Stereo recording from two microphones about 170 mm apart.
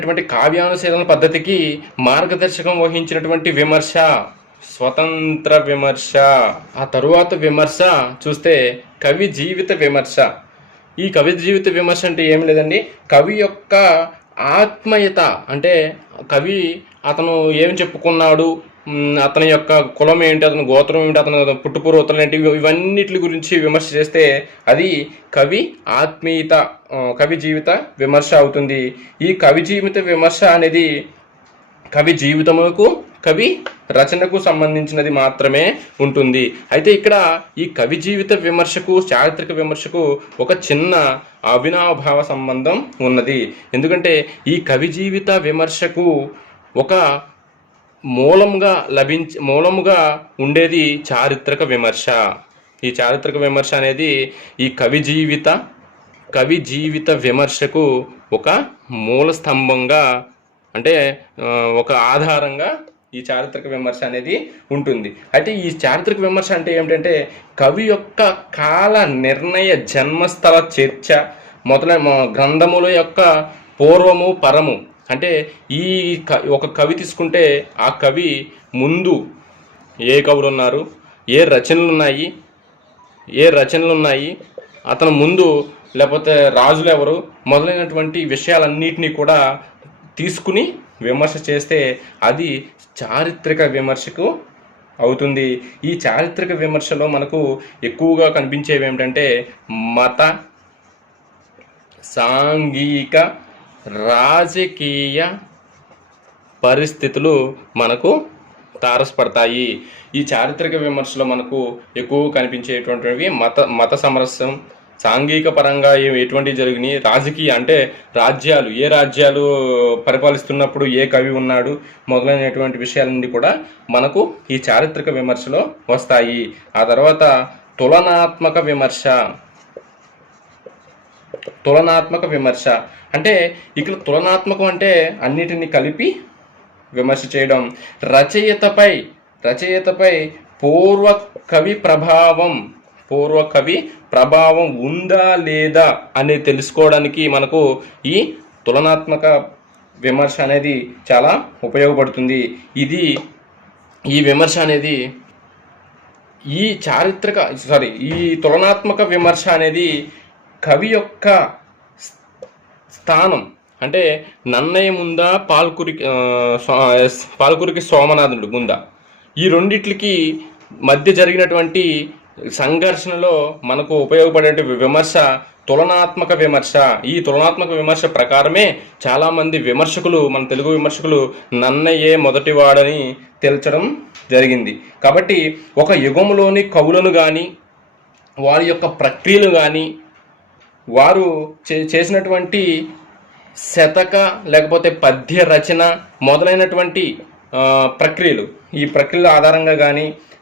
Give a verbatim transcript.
అటువంటి కావ్యానుశీలన పద్ధతికి మార్గదర్శకం వహించినటువంటి విమర్శ స్వతంత్ర విమర్శ. ఆ తరువాత విమర్శ చూస్తే కవి జీవిత విమర్శ. ఈ కవి జీవిత విమర్శ అంటే ఏమి లేదండి, కవి యొక్క ఆత్మీయత అంటే కవి అతను ఏం చెప్పుకున్నాడు, అతని యొక్క కులం ఏంటి, అతని గోత్రం ఏంటి, అతని పుట్టుపూర్వతలు ఏంటి, ఇవన్నిటి గురించి విమర్శ చేస్తే అది కవి ఆత్మీయత కవి జీవిత విమర్శ అవుతుంది. ఈ కవి జీవిత విమర్శ అనేది కవి జీవితములకు కవి రచనకు సంబంధించినది మాత్రమే ఉంటుంది. అయితే ఇక్కడ ఈ కవి జీవిత విమర్శకు చారిత్రక విమర్శకు ఒక చిన్న అవినాభావ సంబంధం ఉన్నది. ఎందుకంటే ఈ కవి జీవిత విమర్శకు ఒక మూలంగా లభించ మూలముగా ఉండేది చారిత్రక విమర్శ. ఈ చారిత్రక విమర్శ అనేది ఈ కవి జీవిత కవి జీవిత విమర్శకు ఒక మూల స్తంభంగా అంటే ఒక ఆధారంగా ఈ చారిత్రక విమర్శ అనేది ఉంటుంది. అయితే ఈ చారిత్రక విమర్శ అంటే ఏమిటంటే కవి యొక్క కాల నిర్ణయ జన్మస్థల చర్చ మొదలై గ్రంథముల యొక్క పూర్వము పరము. అంటే ఈ ఒక కవి తీసుకుంటే ఆ కవి ముందు ఏ కవులు ఉన్నారు, ఏ రచనలు ఉన్నాయి ఏ రచనలు ఉన్నాయి అతను ముందు లేకపోతే రాజులు ఎవరు మొదలైనటువంటి విషయాలన్నిటినీ కూడా తీసుకుని విమర్శ చేస్తే అది చారిత్రక విమర్శకు అవుతుంది. ఈ చారిత్రక విమర్శలో మనకు ఎక్కువగా కనిపించేవి ఏమిటంటే మత, సాంఘిక, రాజకీయ పరిస్థితులు మనకు తారసపడతాయి. ఈ చారిత్రక విమర్శలో మనకు ఎక్కువ కనిపించేటువంటివి మత మత సమరస్యం, సాంఘిక పరంగా ఎటువంటి జరిగినాయి, రాజకీయ అంటే రాజ్యాలు ఏ రాజ్యాలు పరిపాలిస్తున్నప్పుడు ఏ కవి ఉన్నాడు మొదలైనటువంటి విషయాలన్నీ కూడా మనకు ఈ చారిత్రక విమర్శలో వస్తాయి. ఆ తర్వాత తులనాత్మక విమర్శ. తులనాత్మక విమర్శ అంటే ఇక్కడ తులనాత్మకం అంటే అన్నిటిని కలిపి విమర్శ చేయడం. రచయితపై రచయితపై పూర్వ కవి ప్రభావం పూర్వ కవి ప్రభావం ఉందా లేదా అని తెలుసుకోవడానికి మనకు ఈ తులనాత్మక విమర్శ అనేది చాలా ఉపయోగపడుతుంది. ఇది ఈ విమర్శ అనేది ఈ చారిత్రక సారీ ఈ తులనాత్మక విమర్శ అనేది కవి యొక్క స్థానం అంటే నన్నయ్య ముందా పాల్కురికి పాల్కురికి సోమనాథుడు ముందా ఈ రెండిట్లకి మధ్య జరిగినటువంటి సంఘర్షణలో మనకు ఉపయోగపడే విమర్శ తులనాత్మక విమర్శ. ఈ తులనాత్మక విమర్శ ప్రకారమే చాలామంది విమర్శకులు మన తెలుగు విమర్శకులు నన్నయ్యే మొదటివాడని తేల్చడం జరిగింది. కాబట్టి ఒక యుగంలోని కవులను కానీ వారి యొక్క ప్రక్రియలు కానీ వారు చే చేసినటువంటి శతక లేకపోతే పద్య రచన మొదలైనటువంటి ప్రక్రియలు ఈ ప్రక్రియల ఆధారంగా కానీ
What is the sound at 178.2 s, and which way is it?
A man's voice, 45° left (ahead or behind).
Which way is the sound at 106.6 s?
50° left (ahead or behind).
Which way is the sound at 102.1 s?
55° left (ahead or behind).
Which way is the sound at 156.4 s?
50° left (ahead or behind).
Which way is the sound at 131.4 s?
60° left (ahead or behind).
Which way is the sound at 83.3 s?
50° left (ahead or behind).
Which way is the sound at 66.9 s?
60° left (ahead or behind).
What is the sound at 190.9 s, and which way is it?
A man's voice, 50° left (ahead or behind).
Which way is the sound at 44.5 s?
55° left (ahead or behind).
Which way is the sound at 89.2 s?
55° left (ahead or behind).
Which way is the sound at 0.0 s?
55° left (ahead or behind).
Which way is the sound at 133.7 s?
50° left (ahead or behind).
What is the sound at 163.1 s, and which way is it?
A man's voice, 50° left (ahead or behind).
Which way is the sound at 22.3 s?
55° left (ahead or behind).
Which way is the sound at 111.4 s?
45° left (ahead or behind).